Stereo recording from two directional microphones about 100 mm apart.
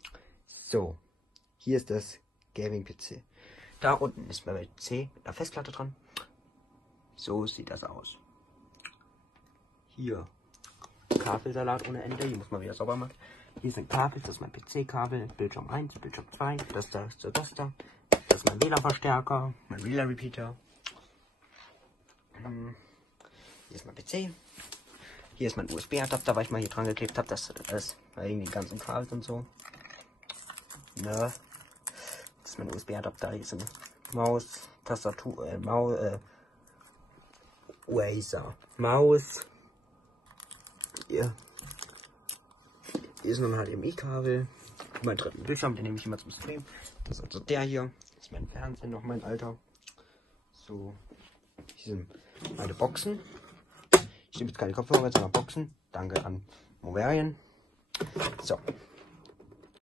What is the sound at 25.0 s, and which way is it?
Speech, centre (ahead or behind).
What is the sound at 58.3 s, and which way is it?
Speech, centre (ahead or behind).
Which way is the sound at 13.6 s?
20° left (ahead or behind).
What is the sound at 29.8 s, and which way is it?
Ratchet, 20° right (ahead or behind).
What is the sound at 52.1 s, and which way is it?
Drawer open or close, 10° right (ahead or behind).